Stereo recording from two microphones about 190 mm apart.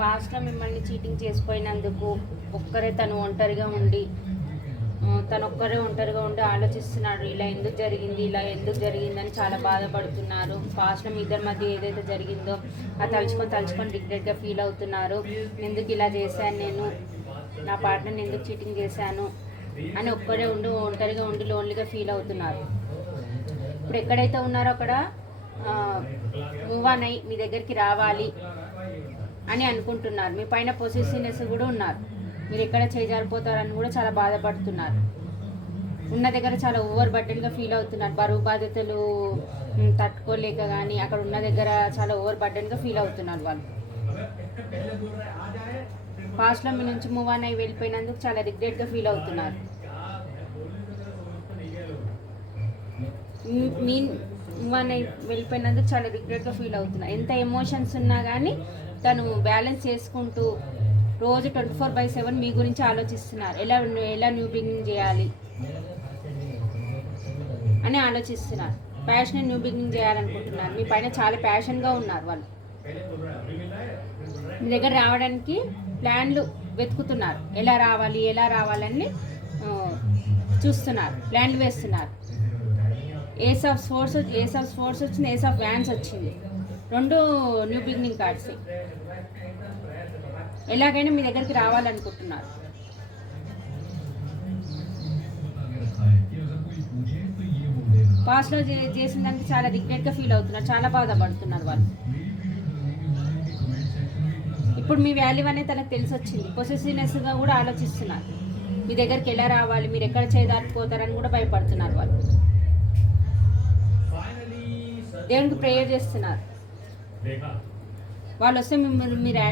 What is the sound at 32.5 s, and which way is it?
A woman's voice, 60° left (ahead or behind).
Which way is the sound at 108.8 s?
60° left (ahead or behind).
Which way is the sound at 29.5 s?
50° left (ahead or behind).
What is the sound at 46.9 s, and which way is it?
A woman's voice, 60° left (ahead or behind).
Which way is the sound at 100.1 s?
60° left (ahead or behind).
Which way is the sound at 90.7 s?
65° left (ahead or behind).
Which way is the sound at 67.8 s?
60° left (ahead or behind).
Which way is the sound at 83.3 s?
65° left (ahead or behind).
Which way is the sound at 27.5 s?
50° left (ahead or behind).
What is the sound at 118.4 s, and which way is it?
A woman's voice, 65° left (ahead or behind).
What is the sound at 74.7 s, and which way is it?
A woman's voice, 55° left (ahead or behind).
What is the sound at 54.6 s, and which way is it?
A woman's voice, 60° left (ahead or behind).